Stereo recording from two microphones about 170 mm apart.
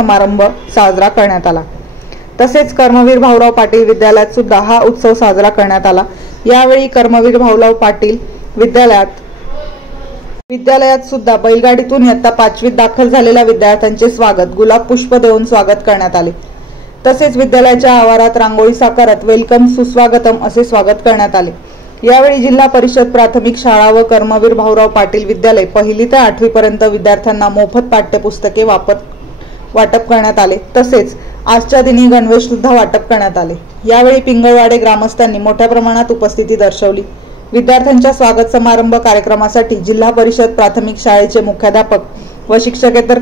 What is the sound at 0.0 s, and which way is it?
Speech, 35° left (ahead or behind).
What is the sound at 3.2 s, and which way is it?
Speech, 35° left (ahead or behind).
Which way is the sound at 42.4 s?
20° left (ahead or behind).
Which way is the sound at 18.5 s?
15° left (ahead or behind).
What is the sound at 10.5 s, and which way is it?
A woman's voice, 20° left (ahead or behind).